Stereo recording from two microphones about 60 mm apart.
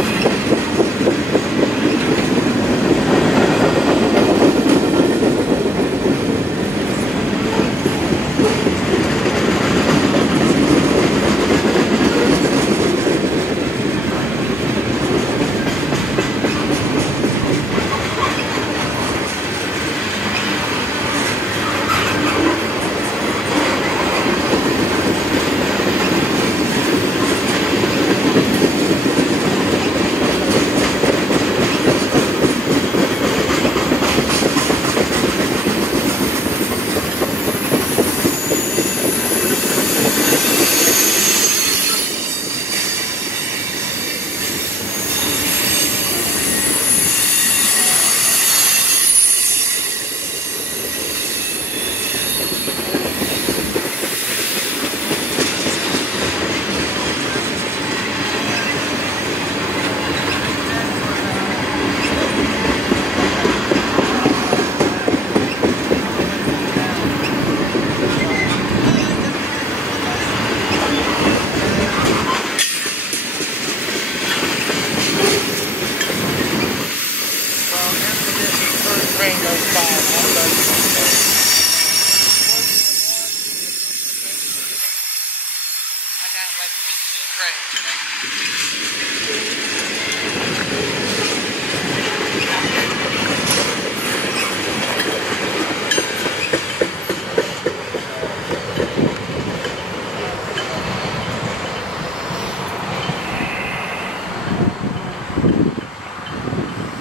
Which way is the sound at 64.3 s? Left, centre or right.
Right.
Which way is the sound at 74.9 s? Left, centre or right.
Right.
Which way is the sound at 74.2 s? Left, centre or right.
Centre.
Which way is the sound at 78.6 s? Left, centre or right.
Centre.